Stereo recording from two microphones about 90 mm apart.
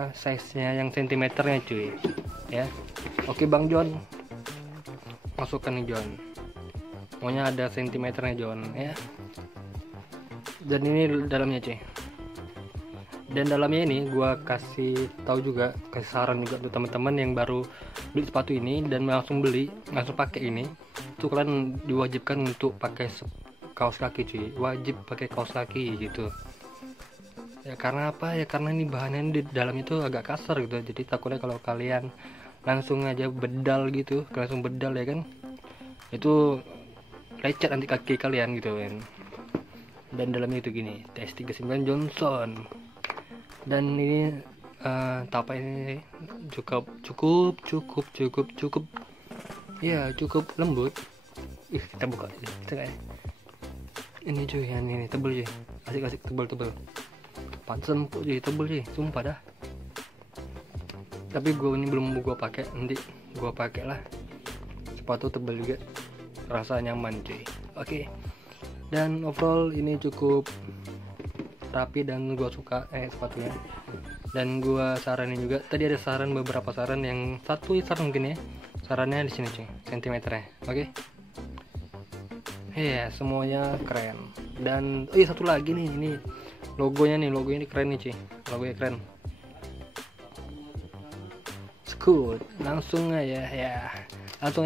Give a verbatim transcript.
size-nya yang sentimeternya cuy ya. Oke Bang John, masukkan nih John, maunya ada sentimeternya John ya. Dan ini dalamnya cuy, dan dalamnya ini gua kasih tahu juga, kasih saran juga untuk teman-teman yang baru beli sepatu ini dan langsung beli langsung pakai ini, itu kalian diwajibkan untuk pakai kaos kaki cuy, wajib pakai kaos kaki gitu ya. Karena apa ya, karena ini bahannya di dalamnya itu agak kasar gitu, jadi takutnya kalau kalian langsung aja bedal gitu, langsung bedal ya kan, itu lecet nanti kaki kalian gitu kan. Dan dalamnya itu gini, T S tiga puluh sembilan Johnson. Dan ini uh, tapak ini cukup cukup cukup cukup cukup ya cukup lembut. Ih, kita buka kita kayak ini cuy, yang ini tebel cuy, asik-asik tebel-tebel. Pantes empuk cuy, tebel cuy, sumpah dah. Tapi gua ini belum gua pakai, nanti gua pakai lah. Sepatu tebel juga, rasa nyaman cuy. Oke. Dan overall ini cukup rapi dan gua suka eh sepatunya. Dan gua saranin juga, tadi ada saran beberapa saran, yang satu saran mungkin ya, sarannya di sini cuy, sentimeternya. Oke. Iya, yeah, semuanya keren. Dan oh iya, satu lagi nih, ini logonya nih, logonya ini keren nih cuy, logonya keren. Scoot, langsung aja ya, langsung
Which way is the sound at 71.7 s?
35° right (ahead or behind).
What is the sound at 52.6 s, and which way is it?
Speech, 35° right (ahead or behind).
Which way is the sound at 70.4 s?
Centre (ahead or behind).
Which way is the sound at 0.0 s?
40° right (ahead or behind).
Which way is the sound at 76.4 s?
Centre (ahead or behind).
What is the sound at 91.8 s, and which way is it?
Music, 40° right (ahead or behind).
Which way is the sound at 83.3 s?
30° right (ahead or behind).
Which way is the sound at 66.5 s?
15° right (ahead or behind).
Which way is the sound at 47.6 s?
30° right (ahead or behind).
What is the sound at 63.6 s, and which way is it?
Speech, 15° right (ahead or behind).